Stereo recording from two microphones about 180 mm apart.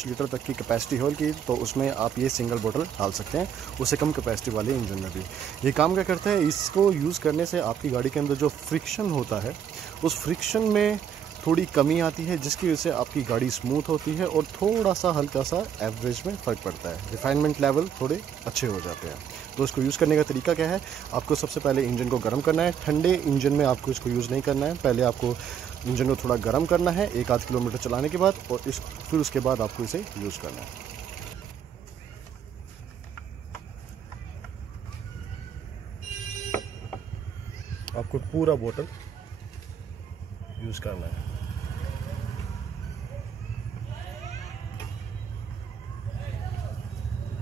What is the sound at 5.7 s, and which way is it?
Speech, centre (ahead or behind).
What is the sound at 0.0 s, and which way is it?
Speech, centre (ahead or behind).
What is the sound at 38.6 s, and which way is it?
Speech, 20° left (ahead or behind).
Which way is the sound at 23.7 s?
Centre (ahead or behind).